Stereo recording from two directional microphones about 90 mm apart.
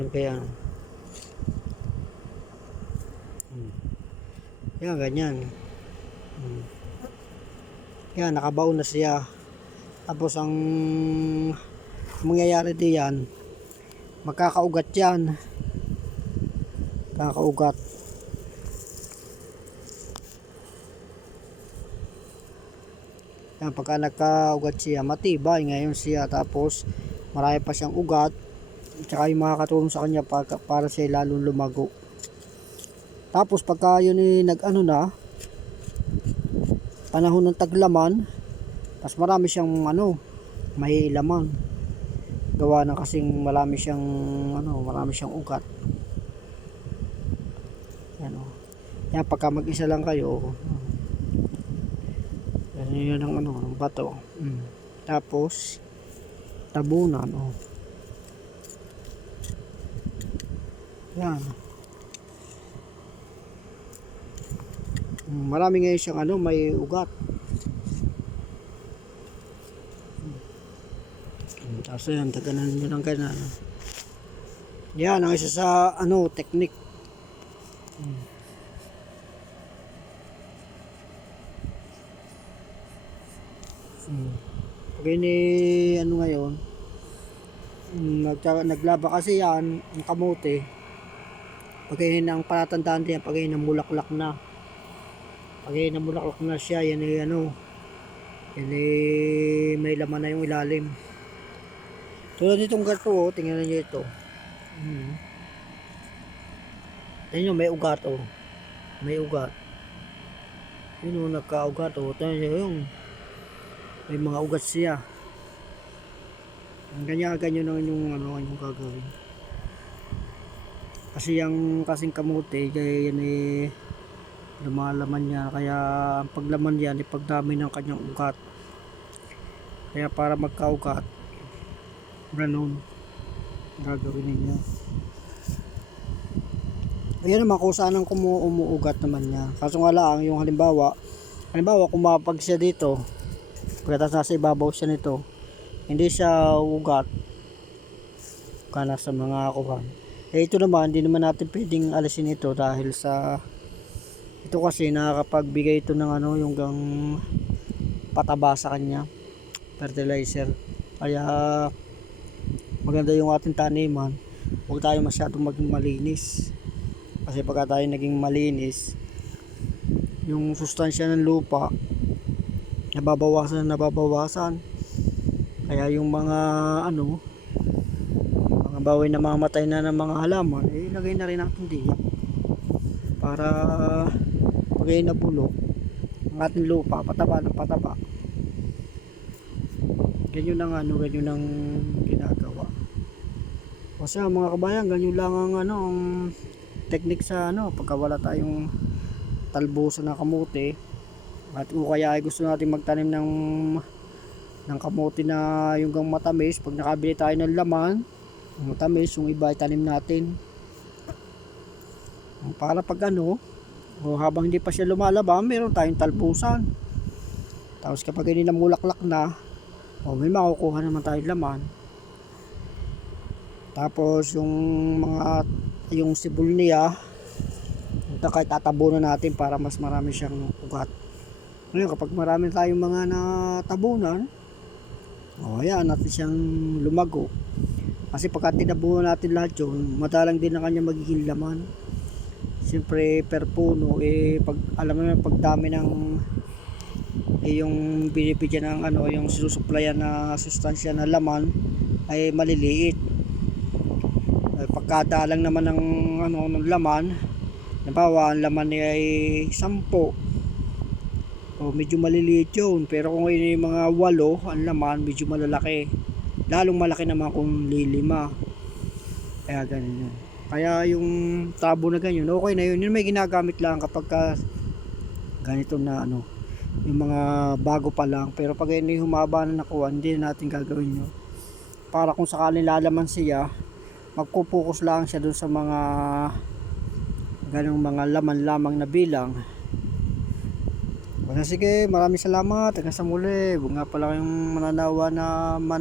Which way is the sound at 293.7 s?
15° right (ahead or behind).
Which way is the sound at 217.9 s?
55° left (ahead or behind).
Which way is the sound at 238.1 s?
15° left (ahead or behind).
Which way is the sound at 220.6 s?
Centre (ahead or behind).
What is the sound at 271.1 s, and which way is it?
Speech, centre (ahead or behind).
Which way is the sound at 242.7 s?
20° left (ahead or behind).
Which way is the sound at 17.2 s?
65° right (ahead or behind).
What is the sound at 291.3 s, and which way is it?
Speech, 35° left (ahead or behind).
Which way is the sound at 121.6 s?
30° right (ahead or behind).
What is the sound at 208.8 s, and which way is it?
Speech, 50° left (ahead or behind).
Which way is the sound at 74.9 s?
5° left (ahead or behind).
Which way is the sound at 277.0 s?
5° right (ahead or behind).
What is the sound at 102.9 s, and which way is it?
A man's voice, 20° right (ahead or behind).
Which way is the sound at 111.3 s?
5° right (ahead or behind).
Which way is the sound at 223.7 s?
35° left (ahead or behind).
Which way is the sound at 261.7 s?
35° left (ahead or behind).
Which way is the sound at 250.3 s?
40° left (ahead or behind).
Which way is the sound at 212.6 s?
30° left (ahead or behind).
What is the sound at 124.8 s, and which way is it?
Speech, 35° right (ahead or behind).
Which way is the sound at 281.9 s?
30° right (ahead or behind).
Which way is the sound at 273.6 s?
25° left (ahead or behind).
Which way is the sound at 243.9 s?
15° right (ahead or behind).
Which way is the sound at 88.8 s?
45° right (ahead or behind).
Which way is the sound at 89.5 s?
30° right (ahead or behind).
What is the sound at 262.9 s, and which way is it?
Speech, 15° left (ahead or behind).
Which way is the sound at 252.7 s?
15° left (ahead or behind).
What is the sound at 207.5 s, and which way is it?
Mantra, 35° left (ahead or behind).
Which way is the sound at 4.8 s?
15° left (ahead or behind).